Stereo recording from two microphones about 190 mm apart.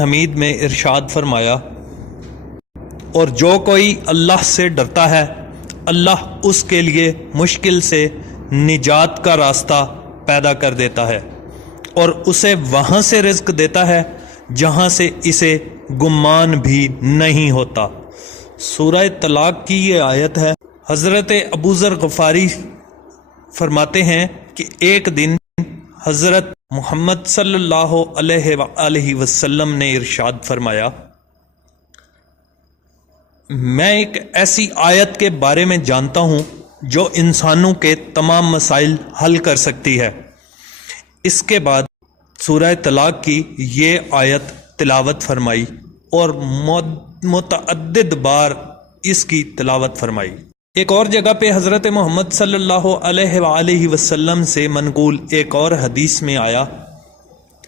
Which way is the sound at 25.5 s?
35° left (ahead or behind).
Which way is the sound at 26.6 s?
30° left (ahead or behind).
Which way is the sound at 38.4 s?
35° left (ahead or behind).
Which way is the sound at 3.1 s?
30° left (ahead or behind).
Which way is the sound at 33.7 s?
35° left (ahead or behind).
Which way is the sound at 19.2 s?
35° left (ahead or behind).